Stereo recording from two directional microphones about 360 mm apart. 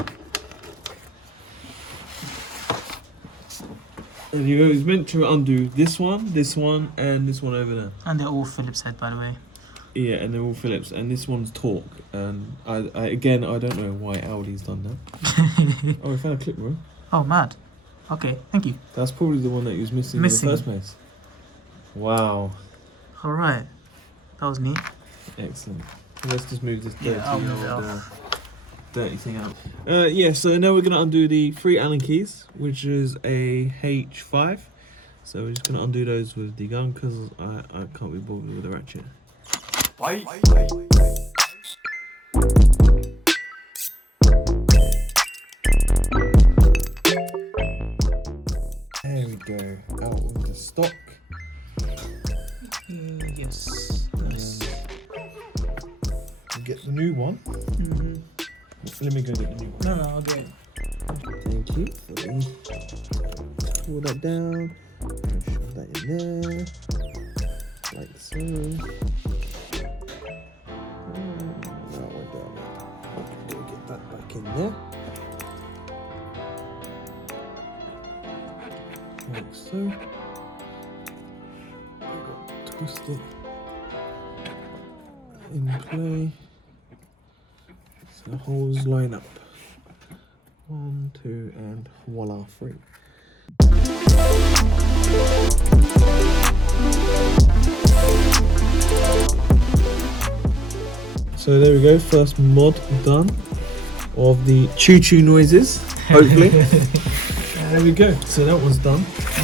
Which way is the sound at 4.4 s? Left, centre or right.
Right.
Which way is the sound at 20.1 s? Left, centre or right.
Centre.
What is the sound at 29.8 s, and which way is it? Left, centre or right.
Speech, right.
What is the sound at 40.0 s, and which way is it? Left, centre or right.
Music, centre.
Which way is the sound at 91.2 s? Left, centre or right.
Centre.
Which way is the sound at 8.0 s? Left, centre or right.
Centre.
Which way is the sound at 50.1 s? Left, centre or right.
Centre.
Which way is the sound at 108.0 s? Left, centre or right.
Right.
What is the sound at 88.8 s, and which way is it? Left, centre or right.
Speech, centre.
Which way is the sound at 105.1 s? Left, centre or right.
Right.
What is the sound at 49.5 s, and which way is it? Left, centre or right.
Music, right.